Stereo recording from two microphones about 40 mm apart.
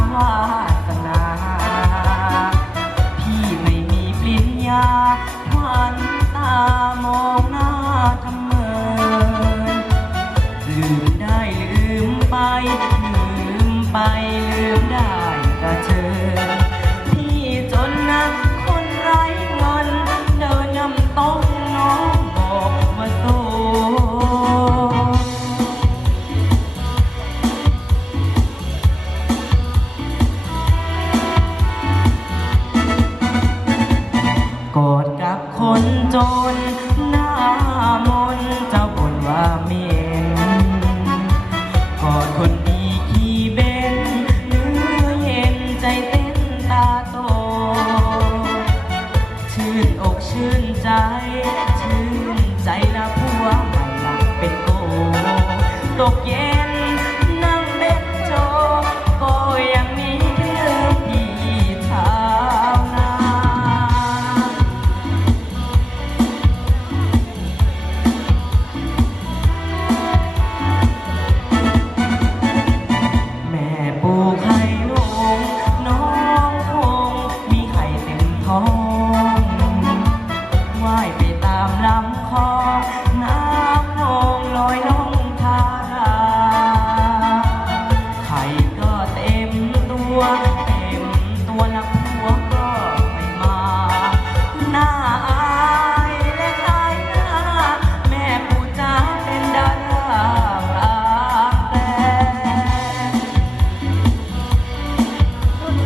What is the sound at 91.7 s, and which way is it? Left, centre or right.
Music, centre.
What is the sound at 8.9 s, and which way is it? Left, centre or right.
Music, centre.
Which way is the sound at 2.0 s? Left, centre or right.
Centre.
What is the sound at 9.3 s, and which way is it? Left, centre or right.
Music, centre.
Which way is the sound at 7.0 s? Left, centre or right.
Left.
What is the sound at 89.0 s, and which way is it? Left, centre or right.
Music, centre.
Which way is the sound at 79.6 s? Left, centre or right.
Centre.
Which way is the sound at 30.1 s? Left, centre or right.
Centre.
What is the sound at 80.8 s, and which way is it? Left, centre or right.
Music, centre.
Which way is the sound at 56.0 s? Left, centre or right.
Centre.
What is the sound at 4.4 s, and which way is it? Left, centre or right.
Music, centre.